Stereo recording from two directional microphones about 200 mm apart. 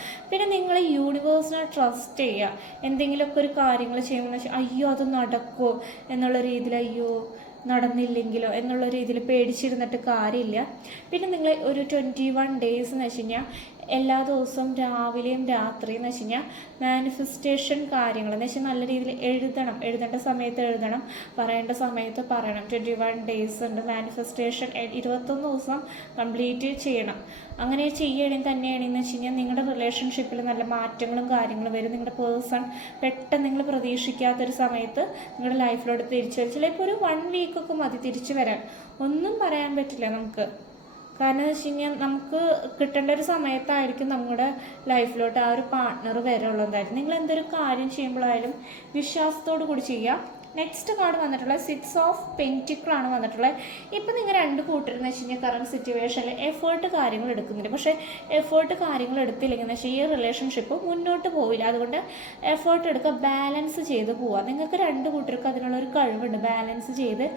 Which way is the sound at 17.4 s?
40° right (ahead or behind).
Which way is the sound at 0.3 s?
40° right (ahead or behind).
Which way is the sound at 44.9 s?
40° right (ahead or behind).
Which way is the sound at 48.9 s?
40° right (ahead or behind).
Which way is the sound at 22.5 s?
35° right (ahead or behind).